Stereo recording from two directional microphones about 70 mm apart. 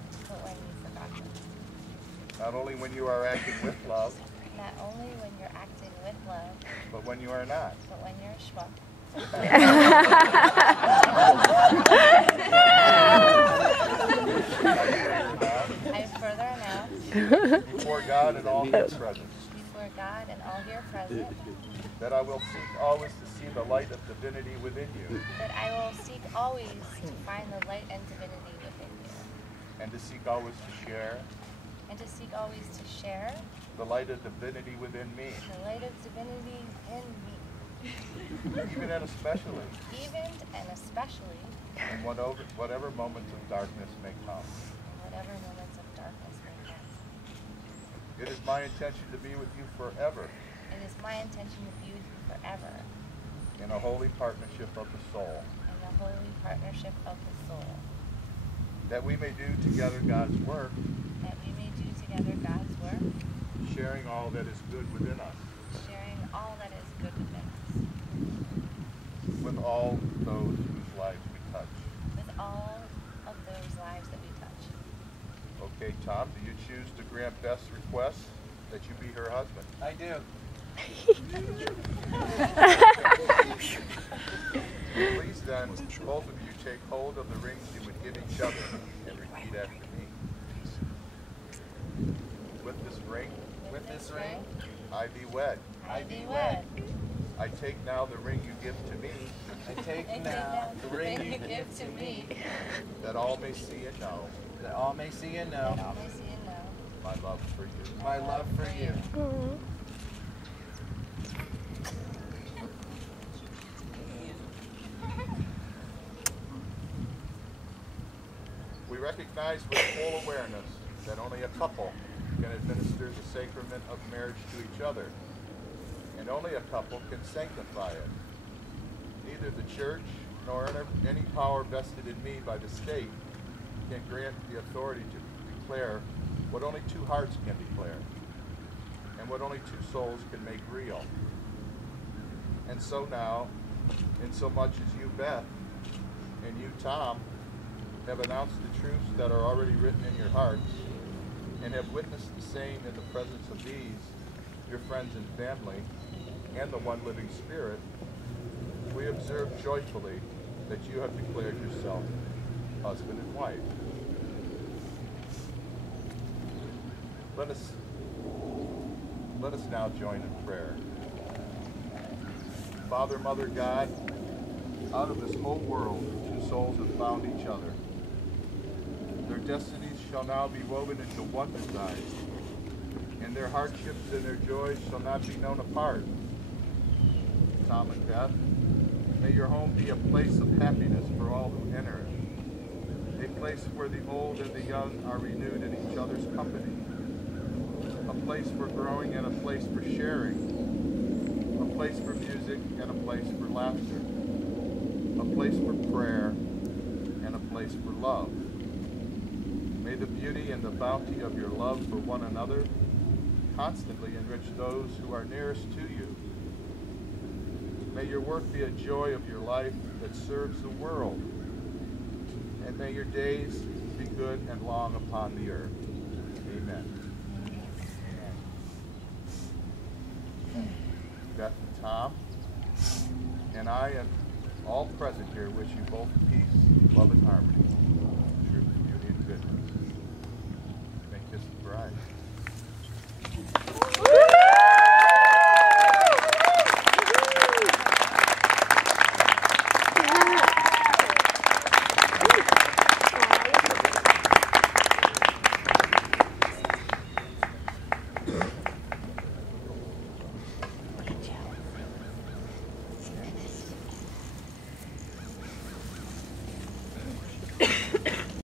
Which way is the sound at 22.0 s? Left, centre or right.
Centre.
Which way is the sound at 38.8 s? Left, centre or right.
Centre.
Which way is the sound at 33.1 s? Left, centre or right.
Centre.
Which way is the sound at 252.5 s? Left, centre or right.
Centre.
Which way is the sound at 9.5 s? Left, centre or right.
Centre.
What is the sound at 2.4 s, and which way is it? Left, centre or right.
Speech, centre.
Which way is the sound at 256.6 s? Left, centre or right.
Centre.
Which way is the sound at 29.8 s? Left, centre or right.
Centre.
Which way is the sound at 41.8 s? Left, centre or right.
Centre.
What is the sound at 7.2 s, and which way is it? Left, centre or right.
Speech, centre.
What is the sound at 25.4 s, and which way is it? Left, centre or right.
Speech, centre.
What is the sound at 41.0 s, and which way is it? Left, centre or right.
Speech, centre.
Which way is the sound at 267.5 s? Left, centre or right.
Centre.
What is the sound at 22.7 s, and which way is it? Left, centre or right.
Speech, centre.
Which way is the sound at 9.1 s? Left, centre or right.
Centre.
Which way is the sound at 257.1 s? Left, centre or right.
Centre.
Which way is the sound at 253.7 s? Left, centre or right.
Centre.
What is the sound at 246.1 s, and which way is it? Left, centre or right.
Applause, centre.